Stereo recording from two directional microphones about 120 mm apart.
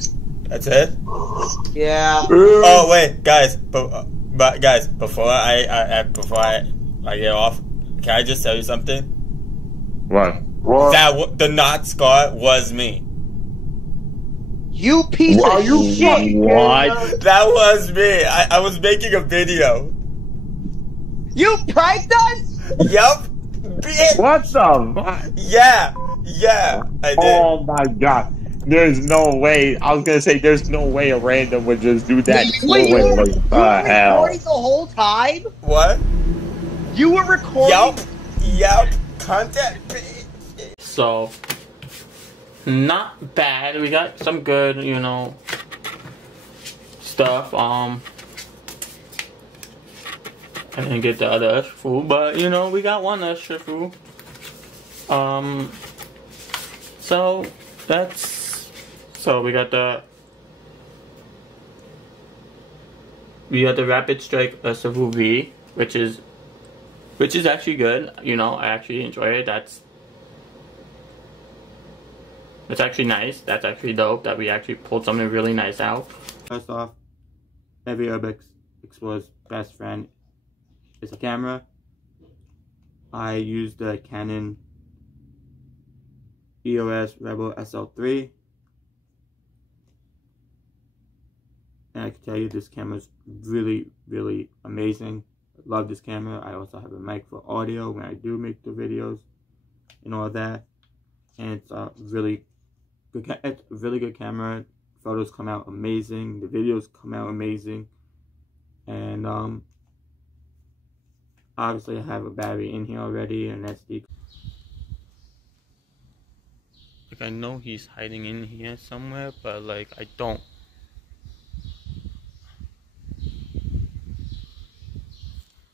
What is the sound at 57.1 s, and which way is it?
Speech, 40° right (ahead or behind).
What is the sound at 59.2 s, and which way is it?
Speech, 50° right (ahead or behind).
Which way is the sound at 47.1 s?
50° right (ahead or behind).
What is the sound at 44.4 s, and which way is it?
Speech, 30° right (ahead or behind).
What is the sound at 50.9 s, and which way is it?
Speech, 55° right (ahead or behind).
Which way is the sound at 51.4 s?
35° right (ahead or behind).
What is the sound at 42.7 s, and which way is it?
Speech, 45° right (ahead or behind).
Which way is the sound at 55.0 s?
45° right (ahead or behind).